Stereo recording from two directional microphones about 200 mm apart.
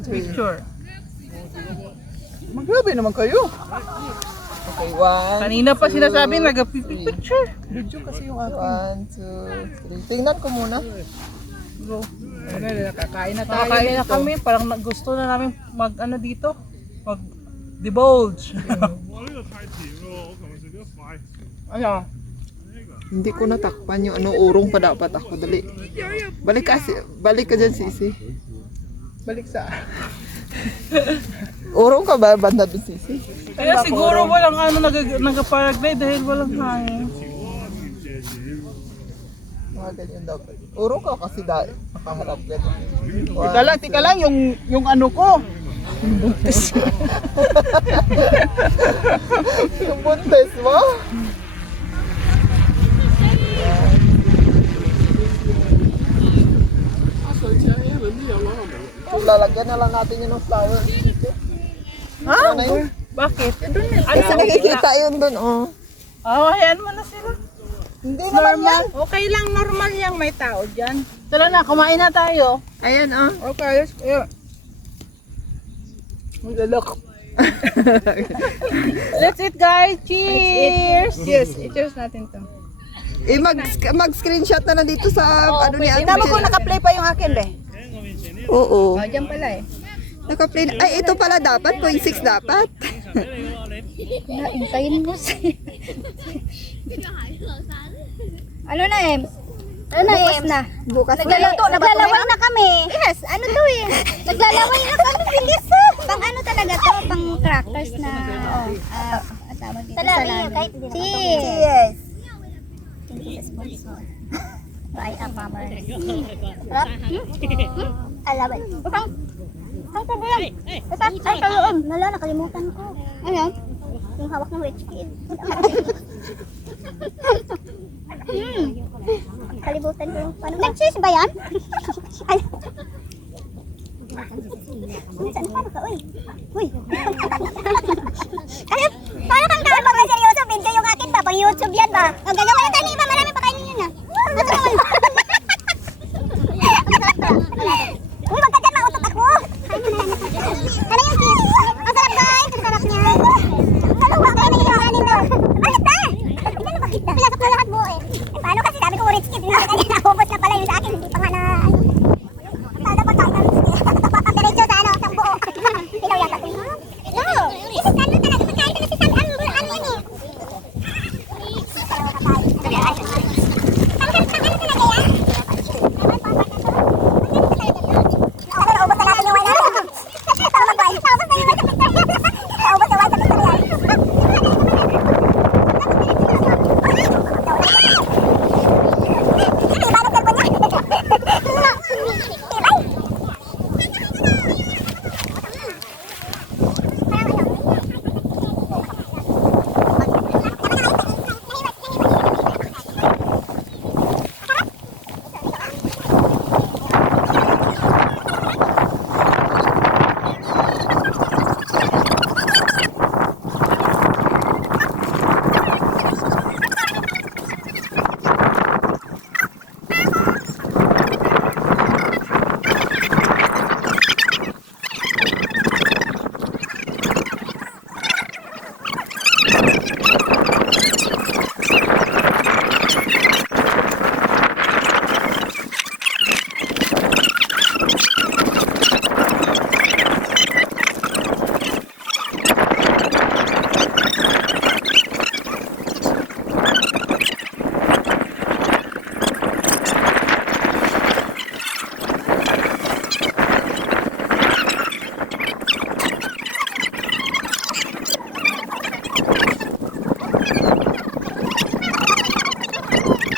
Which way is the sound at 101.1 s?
15° left (ahead or behind).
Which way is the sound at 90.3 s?
55° left (ahead or behind).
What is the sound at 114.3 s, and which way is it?
Speech, 15° right (ahead or behind).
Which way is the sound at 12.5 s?
Centre (ahead or behind).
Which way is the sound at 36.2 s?
15° left (ahead or behind).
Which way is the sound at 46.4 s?
Centre (ahead or behind).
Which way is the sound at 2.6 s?
10° right (ahead or behind).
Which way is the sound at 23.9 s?
70° left (ahead or behind).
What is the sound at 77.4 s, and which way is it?
Speech, 65° left (ahead or behind).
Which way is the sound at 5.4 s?
10° left (ahead or behind).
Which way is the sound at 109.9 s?
15° left (ahead or behind).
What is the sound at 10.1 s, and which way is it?
Speech, 20° right (ahead or behind).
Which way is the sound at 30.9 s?
10° left (ahead or behind).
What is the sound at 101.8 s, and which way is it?
A child's voice, 15° left (ahead or behind).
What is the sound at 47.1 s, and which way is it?
Speech, 20° right (ahead or behind).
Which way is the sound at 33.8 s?
10° left (ahead or behind).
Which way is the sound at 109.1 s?
15° right (ahead or behind).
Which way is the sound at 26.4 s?
70° left (ahead or behind).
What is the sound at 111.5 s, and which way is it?
Speech, 10° right (ahead or behind).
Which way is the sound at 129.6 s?
5° right (ahead or behind).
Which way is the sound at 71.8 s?
20° left (ahead or behind).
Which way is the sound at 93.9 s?
25° left (ahead or behind).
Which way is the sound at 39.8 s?
15° right (ahead or behind).